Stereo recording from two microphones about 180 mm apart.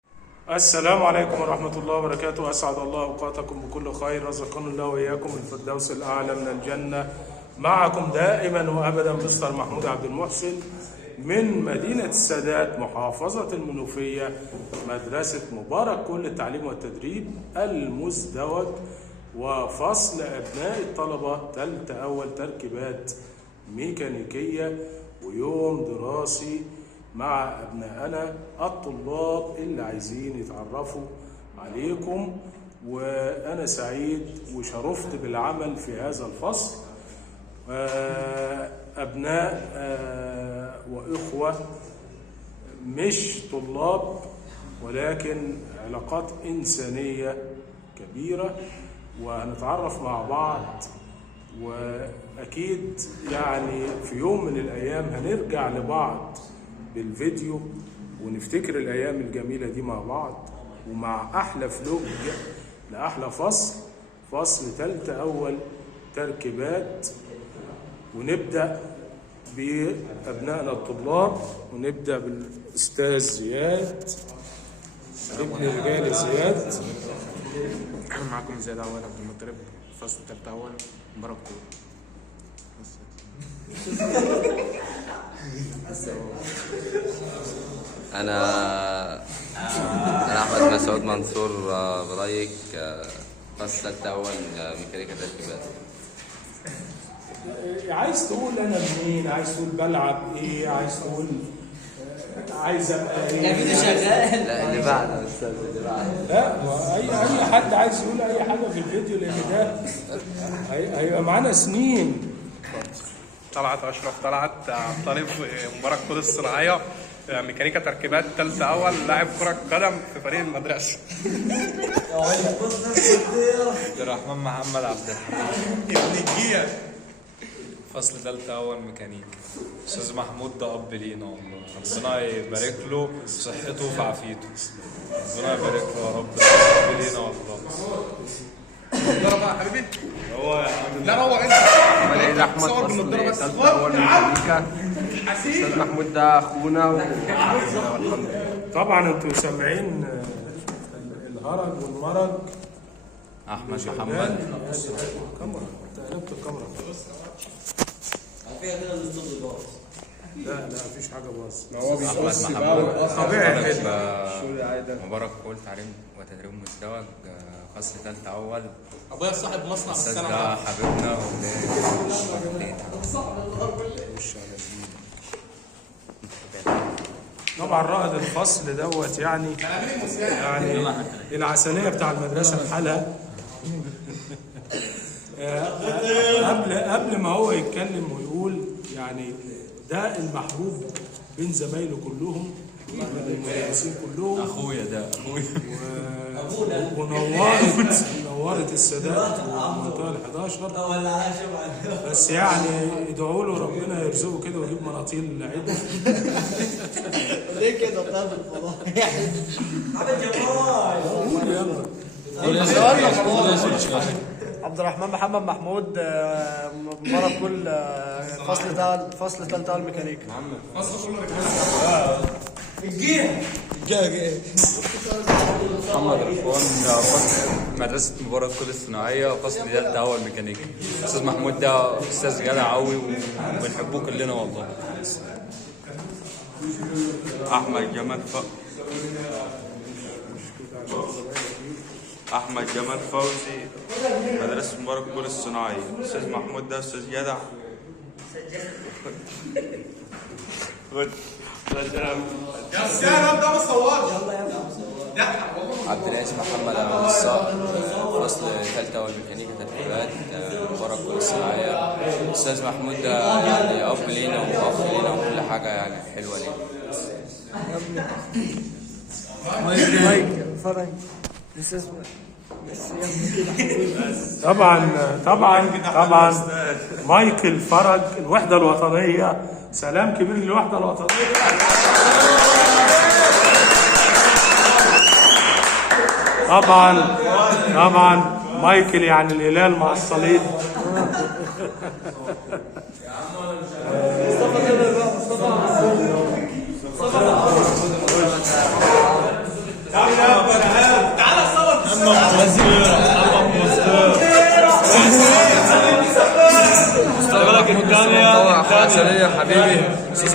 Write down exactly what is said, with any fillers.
السلام عليكم ورحمة الله وبركاته. أسعد الله أوقاتكم بكل خير، رزقنا الله وإياكم الفردوس الأعلى من الجنة. معكم دائما وأبدا مستر محمود عبد المحسن من مدينة السادات محافظة المنوفية، مدرسة مبارك كل التعليم والتدريب المزدوج، وفصل أبناء الطلبة تالتة أول تركيبات ميكانيكية، ويوم دراسي مع أبنائنا الطلاب اللي عايزين يتعرفوا عليكم. وأنا سعيد وشرفت بالعمل في هذا الفصل. أبناء وإخوة مش طلاب، ولكن علاقات إنسانية كبيرة، وهنتعرف مع بعض. وأكيد يعني في يوم من الأيام هنرجع لبعض بالفيديو ونفتكر الأيام الجميلة دي مع بعض، ومع أحلى فلوج لأحلى فصل فصل تالتة أول تركيبات. ونبدأ بأبنائنا الطلاب، ونبدأ بالأستاذ زياد ابن الرجال. زياد معكم زياد عواد عبد المطلب، فصل تالتة أول مبارك كل. أنا أنا أحمد مسعود منصور برايك، فصل تالتة أول ميكانيكا تركيبات. عايز تقول أنا منين؟ عايز تقول بلعب إيه؟ عايز تقول عايز أبقى إيه؟ يا فيديو شغال؟ لا اللي بعده أستاذ، اللي بعده. لا أي أي حد عايز يقول أي حاجة في الفيديو، لأن ده هيبقى معانا سنين. طلعت أشرف طلعت طالب مبارك كل الصناعية، ميكانيكا تركيبات تالتة أول، لاعب كرة قدم في فريق المدرسة. عبد الرحمن محمد عبد الحميد ابن الجيل، فصل تالتة أول ميكانيكا. أستاذ محمود ده أب لينا والله، ربنا يبارك له في صحته وفي عافيته، ربنا يبارك له يا رب، أب لينا والله. الضربة يا حبيبي؟ هو يا حبيبي لا هو انت وليد احمد فصل تالتة اول ميكانيكا. استاذ محمود ده اخونا والحمد لله. طبعا انتوا سامعين الهرج والمرج. احمد محمد الكاميرا، انت قلبت الكاميرا. لا لا مفيش حاجه باظت. ما هو بيبص بقى طبيعي كده. مبارك كول تعليم وتدريب مزدوج فصل ثالثه اول. ابويا صاحب مصنع بس انا ده حبيبنا طبعا رائد الفصل دوت يعني يعني العسليه بتاع المدرسه بحالها. قبل قبل ما هو يتكلم ويقول يعني ده المحبوب بين زمايله كلهم المدرسين كلهم. اخويا ده اخويا ونورت نورت السادات والمنطقه الحداشر. بس يعني ادعوا له ربنا يرزقه كده ويجيب مناطيل عدة. ليه كده طب والله يعني عبد الجبار. يلا عبد الرحمن محمد محمود مبارك كل فصل ده فصل ثالثه الميكانيكا. فصل كله الجيه الجيه محمد عفوان فصل مدرسه مبارك كل الصناعيه فصل ثالثه اول ميكانيكا. استاذ محمود ده استاذ جدع قوي وبنحبوه كلنا والله. احمد جمال فوزي احمد جمال فوزي مدرسه مبارك كل الصناعيه. استاذ محمود ده استاذ جدع. خد يا سلام ده مصور. يلا يا ابني عبد العزيز محمد الصقر فصل ثالثه اول ميكانيكا تدريبات مبارك كل الصناعيه. استاذ محمود ده يعني اب لينا واخ لينا وكل حاجه يعني حلوه لينا. مايك مايك فرنج طبعا طبعا طبعا مايكل فرج الوحده الوطنيه. سلام كبير للوحده الوطنيه. طبعا طبعا مايكل يعني الهلال مع الصليب. مستقبلك الثانية حبيبي.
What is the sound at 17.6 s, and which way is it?
A man's voice, 15° left (ahead or behind).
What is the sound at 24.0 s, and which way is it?
Speech, 15° left (ahead or behind).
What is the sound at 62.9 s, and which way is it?
A man's voice, 15° left (ahead or behind).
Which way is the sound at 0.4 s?
5° right (ahead or behind).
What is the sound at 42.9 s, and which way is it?
Speech, 10° left (ahead or behind).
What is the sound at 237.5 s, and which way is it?
A man's voice, centre (ahead or behind).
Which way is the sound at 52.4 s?
15° left (ahead or behind).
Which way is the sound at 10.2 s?
10° left (ahead or behind).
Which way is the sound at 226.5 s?
15° right (ahead or behind).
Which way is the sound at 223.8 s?
35° right (ahead or behind).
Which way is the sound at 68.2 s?
15° left (ahead or behind).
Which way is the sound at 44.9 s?
10° left (ahead or behind).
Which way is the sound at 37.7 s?
10° left (ahead or behind).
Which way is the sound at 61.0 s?
15° left (ahead or behind).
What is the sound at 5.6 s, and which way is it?
A man's voice, 15° left (ahead or behind).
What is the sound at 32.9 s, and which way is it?
Speech, 15° left (ahead or behind).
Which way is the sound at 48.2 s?
15° left (ahead or behind).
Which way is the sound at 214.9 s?
10° right (ahead or behind).